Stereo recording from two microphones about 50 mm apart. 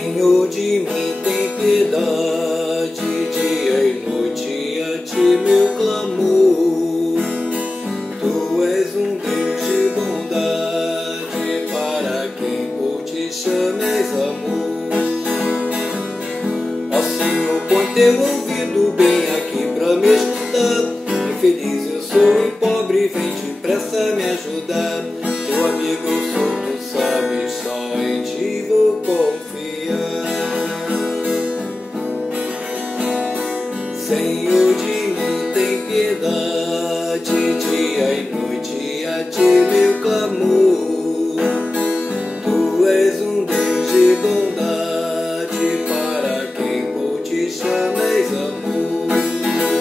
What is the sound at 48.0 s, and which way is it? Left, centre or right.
Music, centre.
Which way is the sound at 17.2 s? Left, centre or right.
Centre.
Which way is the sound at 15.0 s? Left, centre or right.
Right.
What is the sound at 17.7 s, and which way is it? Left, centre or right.
Music, centre.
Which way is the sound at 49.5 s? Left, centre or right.
Centre.